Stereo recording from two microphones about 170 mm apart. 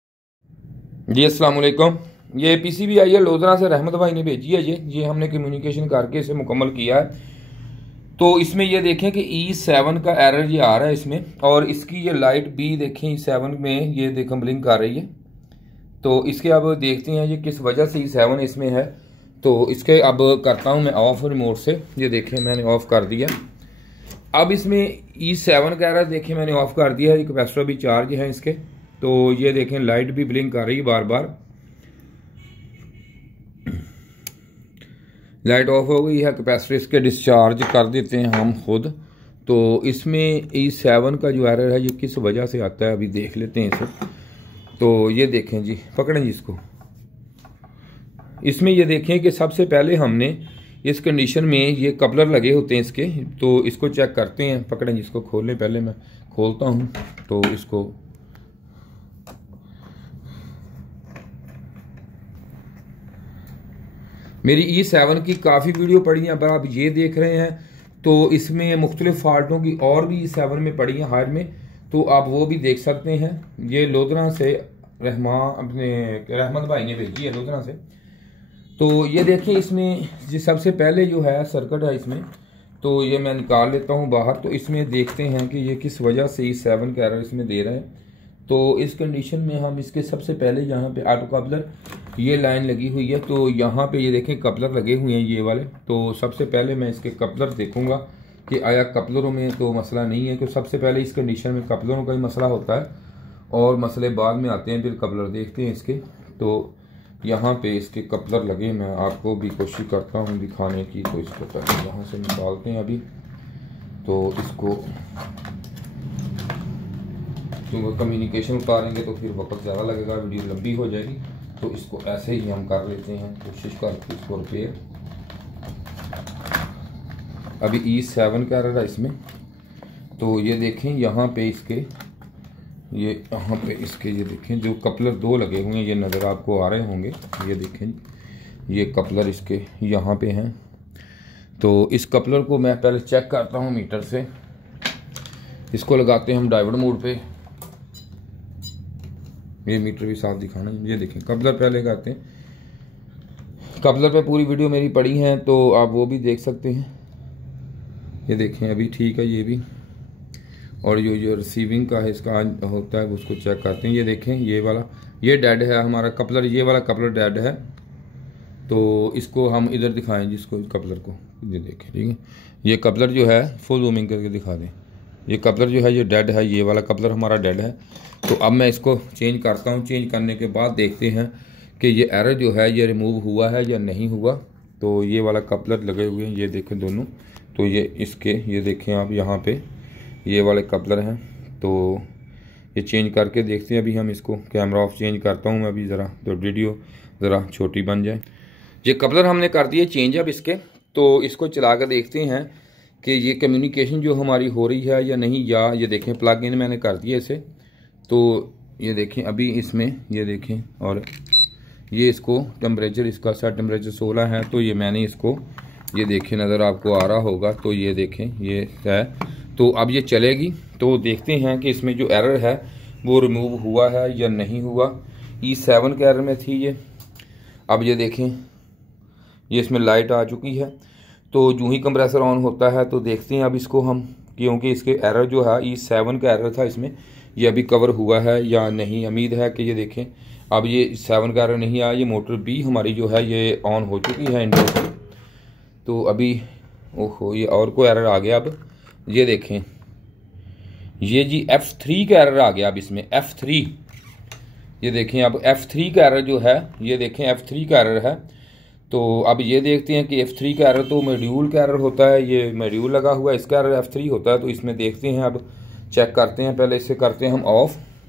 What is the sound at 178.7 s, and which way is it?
Speech, 65° left (ahead or behind).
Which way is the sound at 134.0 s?
55° left (ahead or behind).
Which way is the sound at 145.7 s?
55° left (ahead or behind).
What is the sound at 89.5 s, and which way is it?
Speech, 50° left (ahead or behind).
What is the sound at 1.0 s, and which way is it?
Speech, 5° left (ahead or behind).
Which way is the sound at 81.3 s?
30° left (ahead or behind).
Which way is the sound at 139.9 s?
45° left (ahead or behind).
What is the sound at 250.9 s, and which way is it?
Speech, centre (ahead or behind).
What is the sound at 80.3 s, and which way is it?
Speech, 60° left (ahead or behind).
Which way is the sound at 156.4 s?
50° left (ahead or behind).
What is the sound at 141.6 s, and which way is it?
Speech, 55° left (ahead or behind).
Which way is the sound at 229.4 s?
Centre (ahead or behind).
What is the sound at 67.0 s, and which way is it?
Speech, 65° left (ahead or behind).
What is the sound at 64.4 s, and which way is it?
Speech, 55° left (ahead or behind).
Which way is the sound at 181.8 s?
65° left (ahead or behind).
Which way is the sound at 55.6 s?
30° left (ahead or behind).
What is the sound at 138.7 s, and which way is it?
Speech, 55° left (ahead or behind).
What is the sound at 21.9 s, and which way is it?
Speech, 20° left (ahead or behind).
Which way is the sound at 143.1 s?
10° left (ahead or behind).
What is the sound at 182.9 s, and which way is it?
A man's voice, 45° left (ahead or behind).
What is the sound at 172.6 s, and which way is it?
A man's voice, 55° left (ahead or behind).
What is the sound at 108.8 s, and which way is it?
Speech, 40° left (ahead or behind).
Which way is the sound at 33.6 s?
10° left (ahead or behind).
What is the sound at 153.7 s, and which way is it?
Speech, 45° left (ahead or behind).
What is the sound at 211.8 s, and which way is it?
A man's voice, 20° left (ahead or behind).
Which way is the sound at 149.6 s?
75° left (ahead or behind).